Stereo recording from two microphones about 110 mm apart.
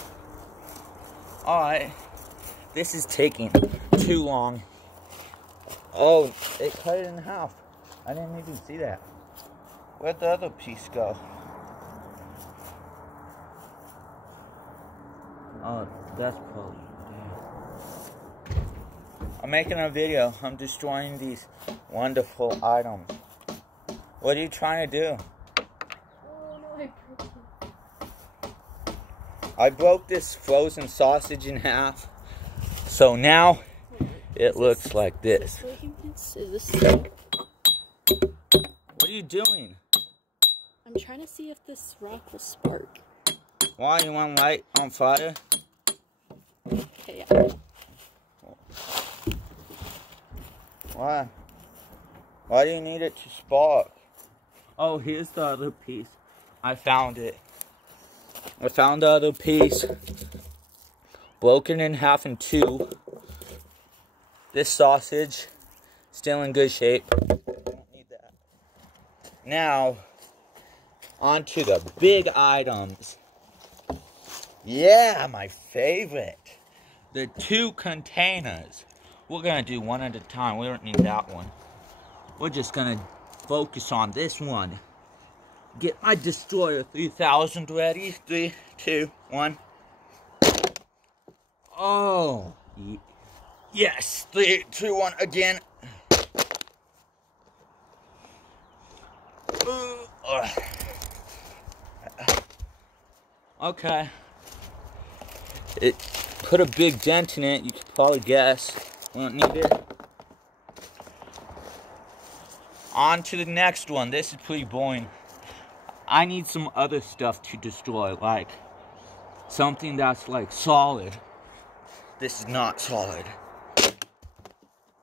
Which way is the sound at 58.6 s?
50° left (ahead or behind).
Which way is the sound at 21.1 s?
30° left (ahead or behind).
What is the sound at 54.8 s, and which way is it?
Speech, 20° right (ahead or behind).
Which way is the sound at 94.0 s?
Centre (ahead or behind).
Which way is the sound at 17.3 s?
35° left (ahead or behind).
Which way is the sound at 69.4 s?
5° left (ahead or behind).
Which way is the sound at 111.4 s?
35° right (ahead or behind).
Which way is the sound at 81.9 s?
20° right (ahead or behind).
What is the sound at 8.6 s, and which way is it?
Speech, 30° left (ahead or behind).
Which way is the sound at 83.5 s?
20° right (ahead or behind).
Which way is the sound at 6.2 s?
50° right (ahead or behind).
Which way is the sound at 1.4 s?
5° left (ahead or behind).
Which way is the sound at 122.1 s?
10° left (ahead or behind).